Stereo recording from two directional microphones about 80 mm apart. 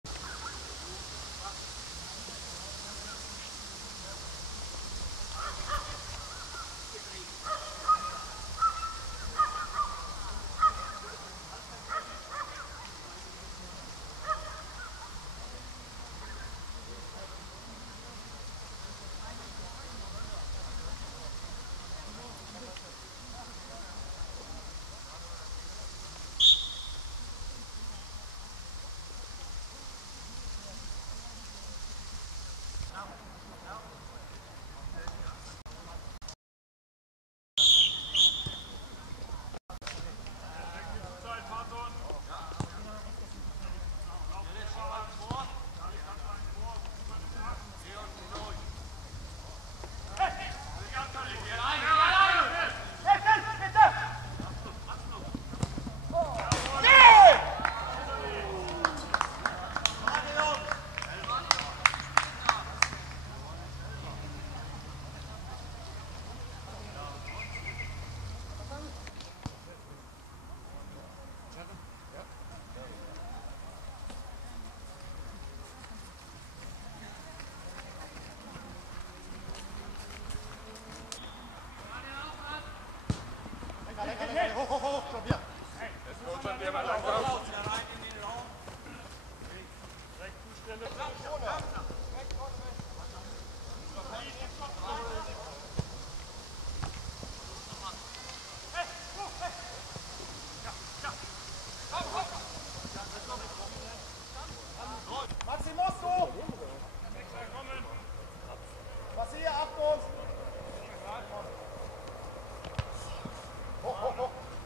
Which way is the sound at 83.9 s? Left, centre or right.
Centre.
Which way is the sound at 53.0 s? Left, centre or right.
Right.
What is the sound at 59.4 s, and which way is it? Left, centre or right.
Run, right.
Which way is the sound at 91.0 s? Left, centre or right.
Centre.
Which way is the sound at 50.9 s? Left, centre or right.
Centre.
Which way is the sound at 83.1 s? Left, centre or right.
Centre.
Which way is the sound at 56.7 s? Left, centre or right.
Right.